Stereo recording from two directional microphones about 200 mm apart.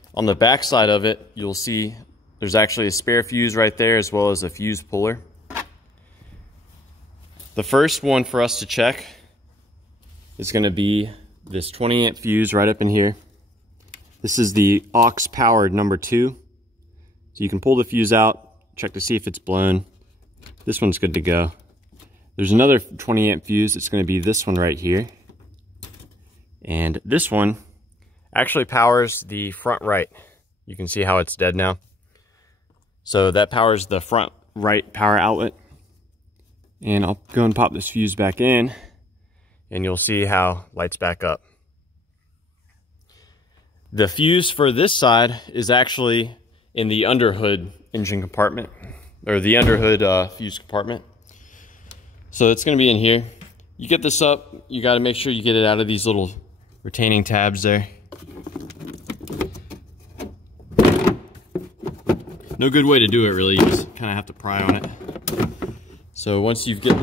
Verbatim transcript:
On the back side of it, you'll see there's actually a spare fuse right there as well as a fuse puller. The first one for us to check is going to be this twenty amp fuse right up in here. This is the aux powered number two. So you can pull the fuse out, check to see if it's blown. This one's good to go. There's another twenty amp fuse. It's going to be this one right here. And this one actually powers the front right. You can see how it's dead now. So that powers the front right power outlet. And I'll go and pop this fuse back in, and you'll see how it lights back up. The fuse for this side is actually in the underhood engine compartment, or the underhood uh, fuse compartment. So it's going to be in here. You get this up, you got to make sure you get it out of these little retaining tabs there. No good way to do it really, you just kind of have to pry on it. So once you get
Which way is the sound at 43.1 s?
20° left (ahead or behind).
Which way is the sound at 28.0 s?
10° left (ahead or behind).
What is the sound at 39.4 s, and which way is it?
Speech, 10° left (ahead or behind).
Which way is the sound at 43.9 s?
20° left (ahead or behind).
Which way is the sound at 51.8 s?
40° left (ahead or behind).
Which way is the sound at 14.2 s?
40° right (ahead or behind).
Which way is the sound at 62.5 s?
40° left (ahead or behind).